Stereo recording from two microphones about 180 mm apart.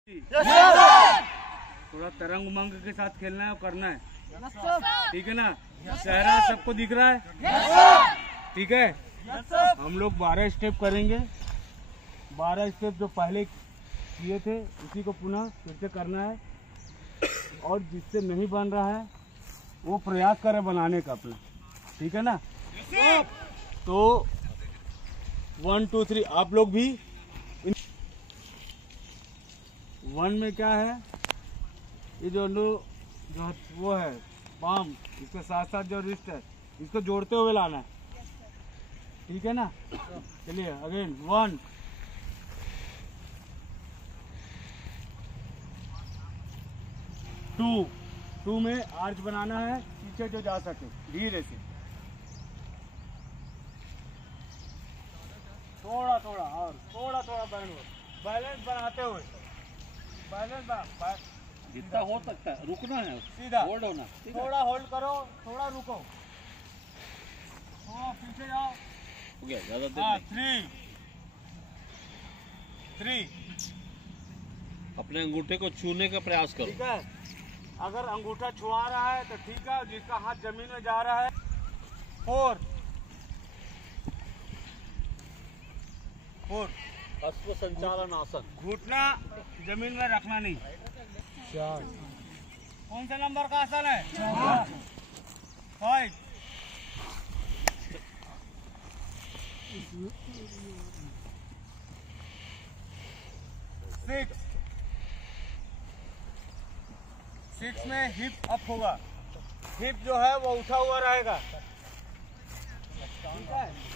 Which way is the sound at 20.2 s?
20° right (ahead or behind).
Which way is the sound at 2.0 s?
65° right (ahead or behind).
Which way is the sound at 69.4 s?
75° right (ahead or behind).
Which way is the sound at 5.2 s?
70° right (ahead or behind).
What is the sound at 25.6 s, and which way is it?
Speech, 40° left (ahead or behind).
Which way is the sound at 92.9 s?
45° right (ahead or behind).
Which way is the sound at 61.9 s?
55° right (ahead or behind).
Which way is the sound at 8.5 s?
85° right.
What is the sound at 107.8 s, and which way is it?
A man's voice, centre (ahead or behind).